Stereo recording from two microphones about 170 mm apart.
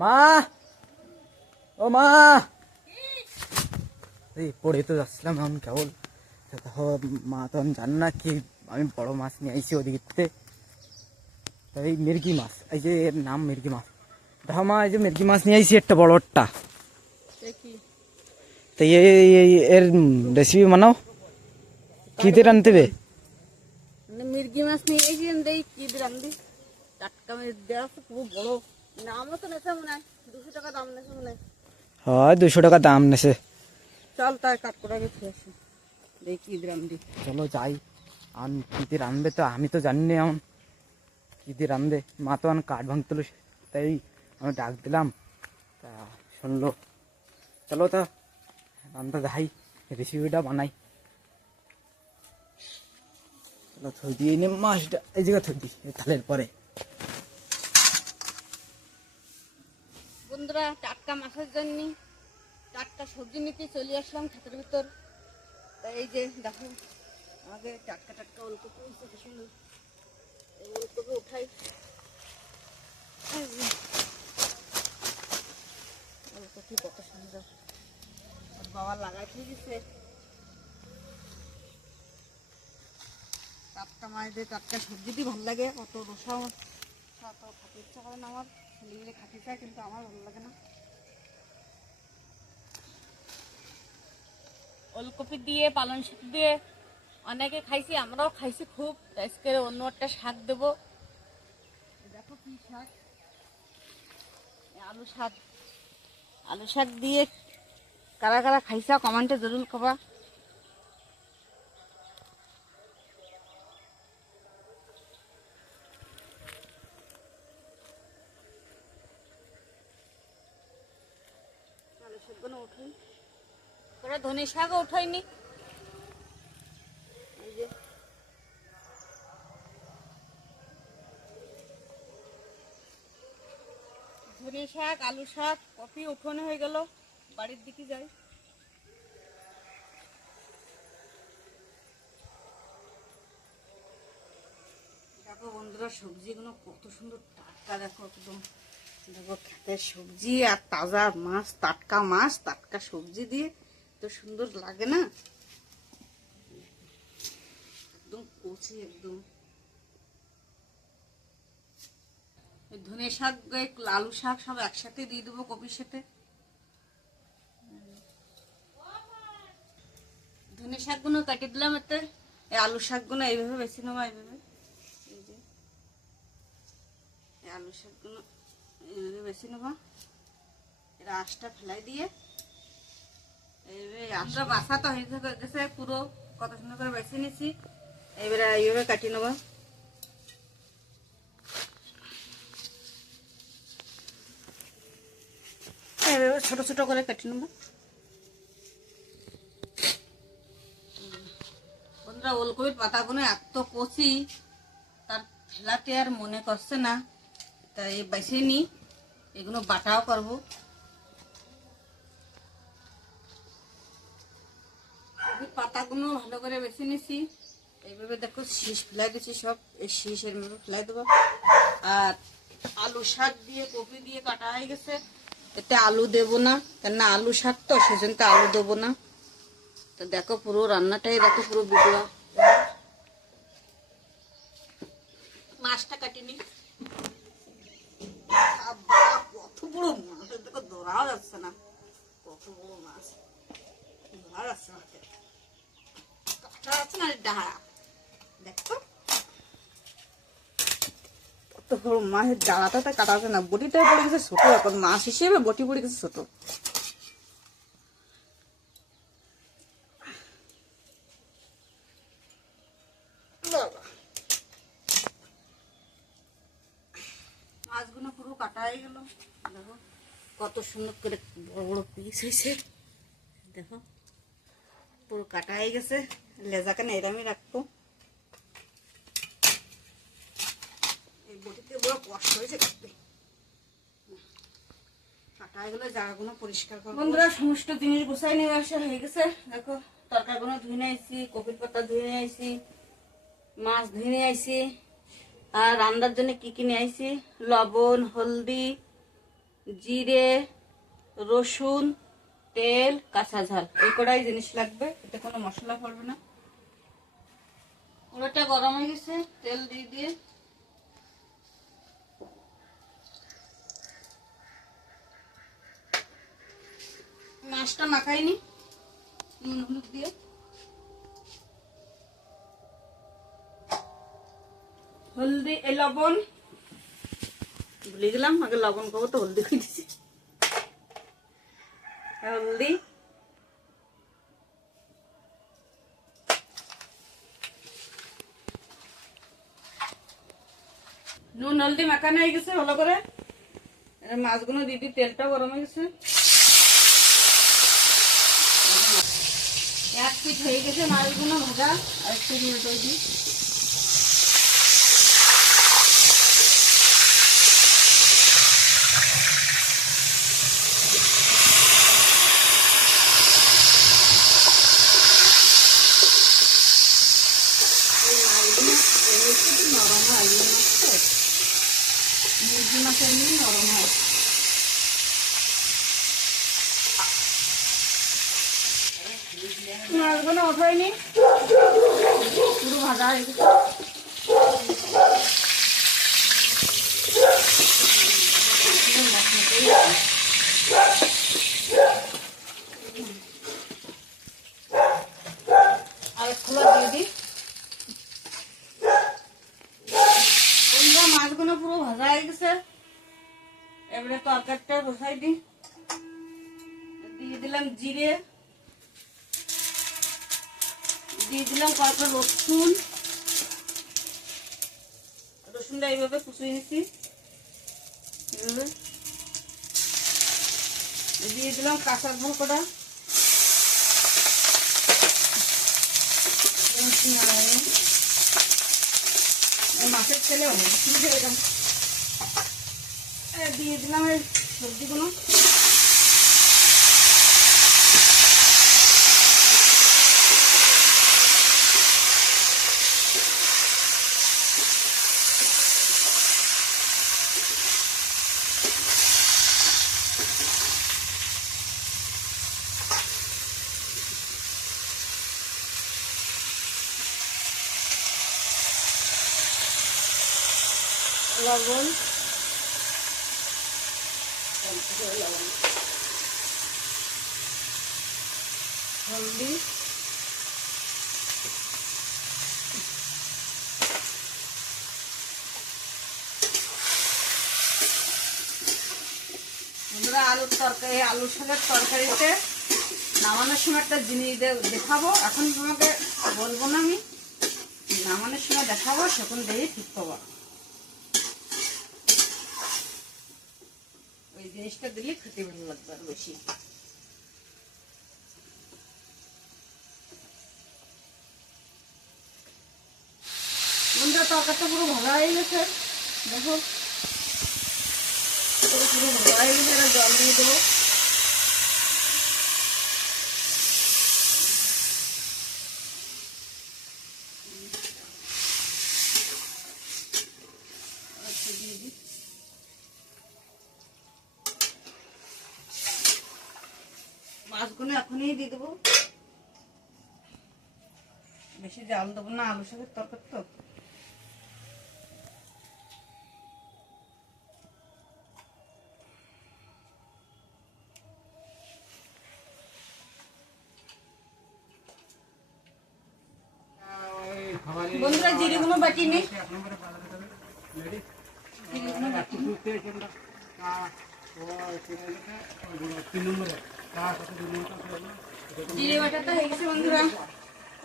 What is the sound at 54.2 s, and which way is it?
Speech, 30° right (ahead or behind).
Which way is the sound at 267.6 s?
5° left (ahead or behind).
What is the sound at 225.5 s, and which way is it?
Speech, 20° right (ahead or behind).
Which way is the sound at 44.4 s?
10° right (ahead or behind).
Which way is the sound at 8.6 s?
5° right (ahead or behind).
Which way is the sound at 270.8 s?
35° left (ahead or behind).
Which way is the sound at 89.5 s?
5° left (ahead or behind).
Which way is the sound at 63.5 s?
Centre (ahead or behind).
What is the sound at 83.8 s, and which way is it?
Speech, centre (ahead or behind).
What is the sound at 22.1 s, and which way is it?
Speech, 5° right (ahead or behind).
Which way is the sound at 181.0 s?
5° left (ahead or behind).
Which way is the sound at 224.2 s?
Centre (ahead or behind).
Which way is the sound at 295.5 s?
10° left (ahead or behind).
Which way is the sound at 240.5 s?
10° left (ahead or behind).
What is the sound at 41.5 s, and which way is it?
Speech, 10° right (ahead or behind).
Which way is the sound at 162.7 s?
5° left (ahead or behind).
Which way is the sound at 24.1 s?
15° right (ahead or behind).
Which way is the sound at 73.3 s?
Centre (ahead or behind).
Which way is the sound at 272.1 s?
75° left (ahead or behind).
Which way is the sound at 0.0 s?
10° right (ahead or behind).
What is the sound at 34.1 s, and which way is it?
Speech, 15° right (ahead or behind).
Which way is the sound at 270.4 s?
20° left (ahead or behind).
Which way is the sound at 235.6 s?
5° left (ahead or behind).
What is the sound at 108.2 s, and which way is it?
A woman's voice, 15° left (ahead or behind).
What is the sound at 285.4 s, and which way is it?
A woman's voice, 20° left (ahead or behind).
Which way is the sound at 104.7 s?
10° left (ahead or behind).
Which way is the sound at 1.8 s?
15° right (ahead or behind).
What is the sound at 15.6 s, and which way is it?
Speech, 10° left (ahead or behind).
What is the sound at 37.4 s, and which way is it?
Speech, 20° right (ahead or behind).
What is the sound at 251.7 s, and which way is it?
Speech, 15° right (ahead or behind).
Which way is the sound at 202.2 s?
5° left (ahead or behind).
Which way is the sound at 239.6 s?
5° left (ahead or behind).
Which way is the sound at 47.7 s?
10° right (ahead or behind).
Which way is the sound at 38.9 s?
5° right (ahead or behind).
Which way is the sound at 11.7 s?
15° right (ahead or behind).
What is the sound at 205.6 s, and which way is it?
Speech, 10° left (ahead or behind).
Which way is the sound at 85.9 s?
15° left (ahead or behind).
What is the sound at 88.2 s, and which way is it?
Speech, centre (ahead or behind).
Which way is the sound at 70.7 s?
5° left (ahead or behind).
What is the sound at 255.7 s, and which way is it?
Speech, 15° right (ahead or behind).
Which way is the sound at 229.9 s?
5° right (ahead or behind).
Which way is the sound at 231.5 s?
15° right (ahead or behind).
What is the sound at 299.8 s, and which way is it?
A woman's voice, centre (ahead or behind).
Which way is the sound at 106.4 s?
35° left (ahead or behind).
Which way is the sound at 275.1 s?
70° left (ahead or behind).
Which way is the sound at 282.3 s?
15° left (ahead or behind).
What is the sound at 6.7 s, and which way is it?
Speech, 20° right (ahead or behind).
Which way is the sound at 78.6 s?
5° left (ahead or behind).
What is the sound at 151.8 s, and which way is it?
Speech, 20° right (ahead or behind).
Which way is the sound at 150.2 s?
10° left (ahead or behind).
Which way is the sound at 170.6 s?
Centre (ahead or behind).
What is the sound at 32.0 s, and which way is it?
Speech, centre (ahead or behind).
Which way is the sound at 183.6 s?
Centre (ahead or behind).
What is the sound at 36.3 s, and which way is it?
Speech, 40° right (ahead or behind).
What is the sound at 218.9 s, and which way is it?
Speech, 25° left (ahead or behind).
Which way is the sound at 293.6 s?
45° left (ahead or behind).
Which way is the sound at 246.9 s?
5° left (ahead or behind).